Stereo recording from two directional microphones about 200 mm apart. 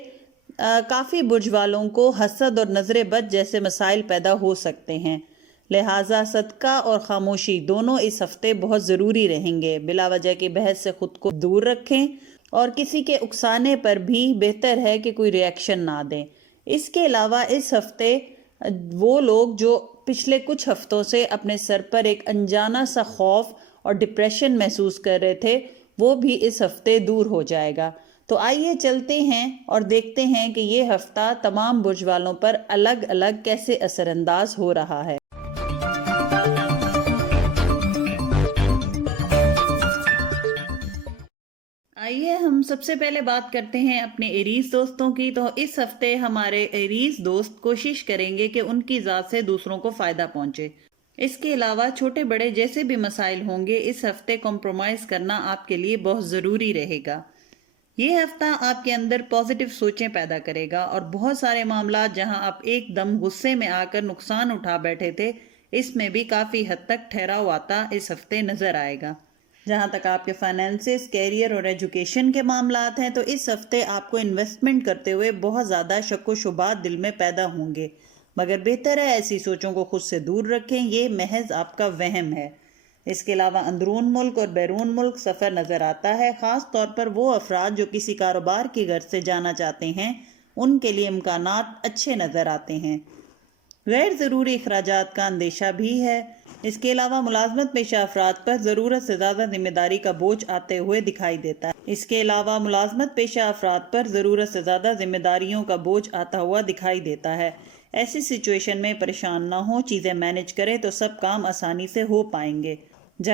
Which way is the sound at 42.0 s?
20° right (ahead or behind).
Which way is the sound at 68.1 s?
30° right (ahead or behind).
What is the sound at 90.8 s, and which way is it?
Speech, 25° right (ahead or behind).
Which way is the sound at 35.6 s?
Centre (ahead or behind).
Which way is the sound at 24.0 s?
10° right (ahead or behind).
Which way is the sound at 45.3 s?
20° right (ahead or behind).